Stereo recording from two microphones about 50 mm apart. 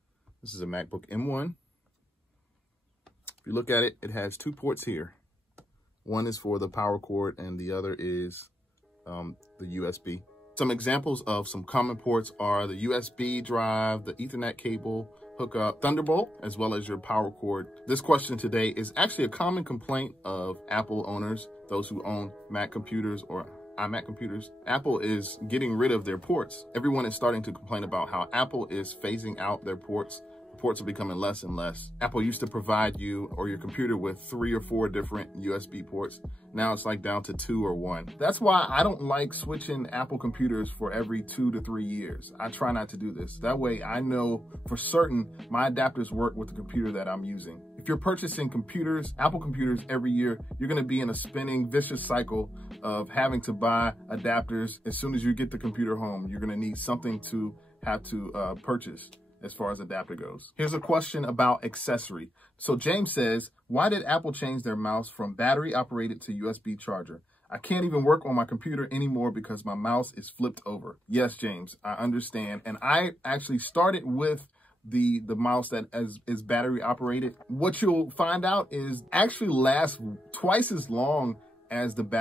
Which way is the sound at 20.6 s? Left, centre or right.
Left.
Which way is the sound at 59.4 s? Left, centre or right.
Left.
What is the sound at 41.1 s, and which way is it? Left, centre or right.
Speech, left.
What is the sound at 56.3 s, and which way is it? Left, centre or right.
Speech, left.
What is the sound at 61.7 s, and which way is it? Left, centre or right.
Speech, left.